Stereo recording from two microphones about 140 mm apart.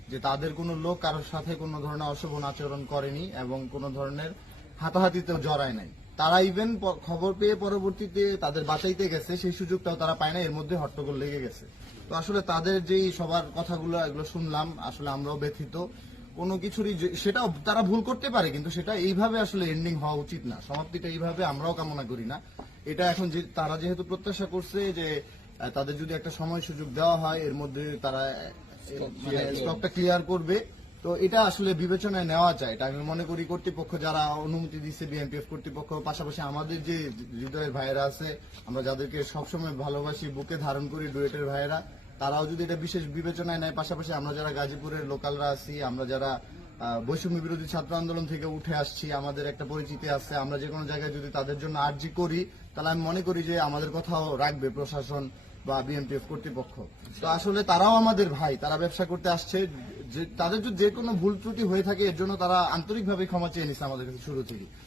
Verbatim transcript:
যে তাদের কোনো লোক কারোর সাথে কোনো ধরনের অশোভন আচরণ করেনি এবং কোনো ধরনের হাতাহাতিতেও জড়ায় নাই। তারা ইভেন খবর পেয়ে পরবর্তীতে তাদের বাঁচাইতে গেছে, সেই সুযোগটাও তারা পায় না, এর মধ্যে হট্টগোল লেগে গেছে। তো আসলে তাদের যেই সবার কথাগুলো এগুলো শুনলাম, আসলে আমরাও ব্যথিত। কোনো কিছুরই সেটাও তারা ভুল করতে পারে, কিন্তু সেটা এইভাবে আসলে এন্ডিং হওয়া উচিত না, সমাপ্তিটা এইভাবে আমরাও কামনা করি না। এটা এখন যে তারা যেহেতু প্রত্যাশা করছে যে তাদের যদি একটা সময় সুযোগ দেওয়া হয়, এর মধ্যে তারা স্টকটা ক্লিয়ার করবে, তো এটা আসলে বিবেচনায় নেওয়া যায়। এটা আমি মনে করি কর্তৃপক্ষ যারা অনুমতি দিচ্ছে, বিএমপিএফ কর্তৃপক্ষ, পাশাপাশি আমাদের যে হৃদয়ের ভাইয়েরা আছে, আমরা যাদেরকে সবসময় ভালোবাসি, বুকে ধারণ করি, ডুয়েটের ভাইয়েরা, তারাও যদি এটা বিশেষ বিবেচনায় নেয়, পাশাপাশি আমরা যারা গাজীপুরের লোকালরা আছি, আমরা যারা বৈষম্য বিরোধী ছাত্র আন্দোলন থেকে উঠে আসছি, আমাদের একটা পরিচিতি আছে, আমরা যে কোনো জায়গায় যদি তাদের জন্য আর্জি করি, তাহলে আমি মনে করি যে আমাদের কথাও রাখবে প্রশাসন বা বিএমপিএফ কর্তৃপক্ষ। তো আসলে তারাও আমাদের ভাই, তারা ব্যবসা করতে আসছে, যে তাদের যদি যে কোনো ভুল ত্রুটি হয়ে থাকে এর জন্য তারা আন্তরিকভাবে ক্ষমা চেয়ে নিচ্ছে আমাদের কাছে শুরু থেকে।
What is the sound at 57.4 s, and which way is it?
A man's voice, 20° left (ahead or behind).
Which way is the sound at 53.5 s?
20° left (ahead or behind).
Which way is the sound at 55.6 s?
20° left (ahead or behind).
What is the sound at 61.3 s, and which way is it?
A man's voice, 25° left (ahead or behind).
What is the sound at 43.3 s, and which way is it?
A man's voice, 20° left (ahead or behind).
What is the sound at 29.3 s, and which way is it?
A man's voice, centre (ahead or behind).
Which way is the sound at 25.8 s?
25° left (ahead or behind).